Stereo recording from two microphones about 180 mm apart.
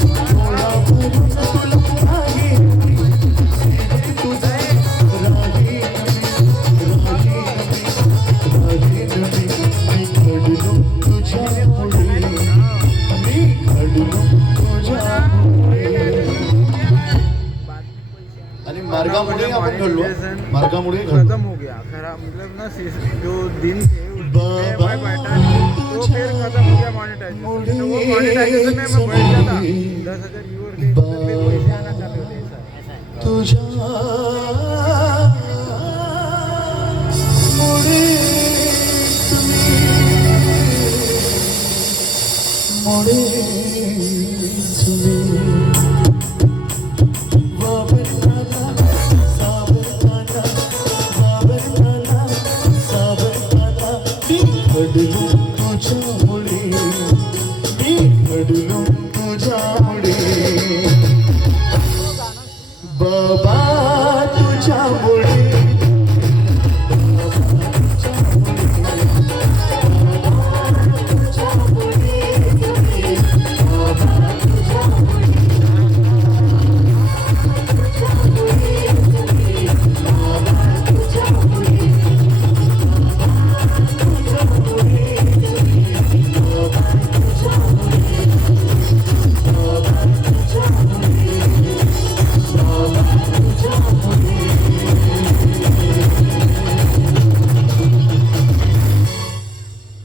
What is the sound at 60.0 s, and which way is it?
Music, 25° right (ahead or behind).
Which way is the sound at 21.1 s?
15° left (ahead or behind).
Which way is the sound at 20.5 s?
5° right (ahead or behind).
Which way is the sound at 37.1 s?
25° right (ahead or behind).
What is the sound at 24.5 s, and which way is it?
Speech, 15° left (ahead or behind).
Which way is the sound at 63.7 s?
25° right (ahead or behind).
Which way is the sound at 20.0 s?
15° left (ahead or behind).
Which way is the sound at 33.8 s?
25° left (ahead or behind).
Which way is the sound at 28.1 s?
Centre (ahead or behind).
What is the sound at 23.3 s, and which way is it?
Speech, 15° left (ahead or behind).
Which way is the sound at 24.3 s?
5° right (ahead or behind).